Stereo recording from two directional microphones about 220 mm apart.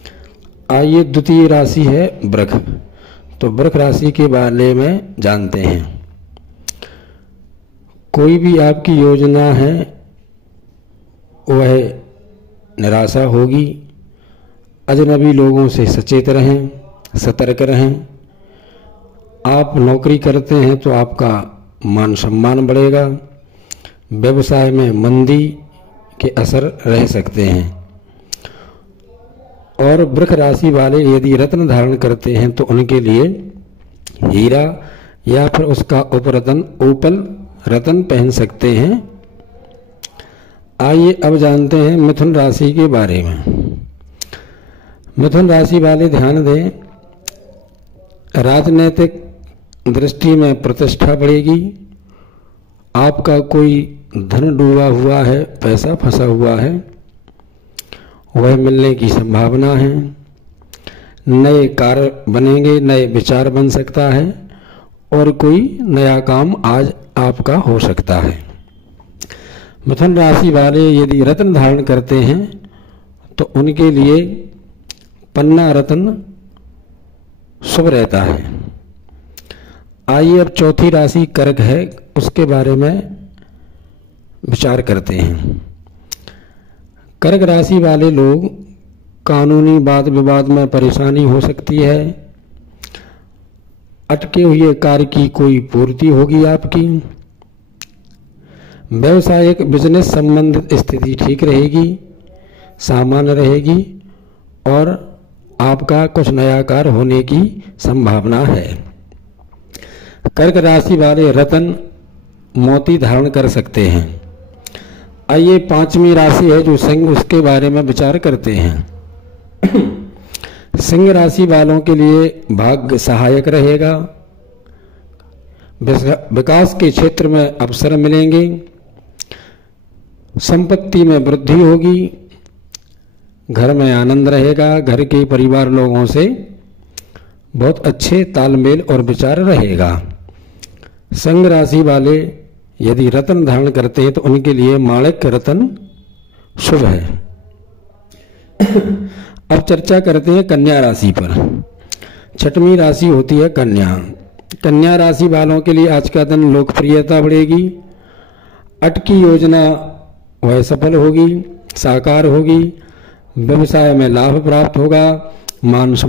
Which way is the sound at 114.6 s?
45° left (ahead or behind).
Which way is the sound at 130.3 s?
45° left (ahead or behind).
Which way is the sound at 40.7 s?
40° left (ahead or behind).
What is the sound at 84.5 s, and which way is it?
A man's voice, 45° left (ahead or behind).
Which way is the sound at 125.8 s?
45° left (ahead or behind).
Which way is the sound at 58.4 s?
45° left (ahead or behind).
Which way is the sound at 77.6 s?
45° left (ahead or behind).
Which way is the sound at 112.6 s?
45° left (ahead or behind).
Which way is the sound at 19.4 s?
45° left (ahead or behind).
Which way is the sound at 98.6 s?
45° left (ahead or behind).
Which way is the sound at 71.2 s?
45° left (ahead or behind).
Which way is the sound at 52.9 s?
45° left (ahead or behind).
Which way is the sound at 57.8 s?
40° left (ahead or behind).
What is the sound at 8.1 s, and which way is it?
A man's voice, 45° left (ahead or behind).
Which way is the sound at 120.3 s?
45° left (ahead or behind).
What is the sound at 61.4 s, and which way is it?
A man's voice, 45° left (ahead or behind).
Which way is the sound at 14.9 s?
40° left (ahead or behind).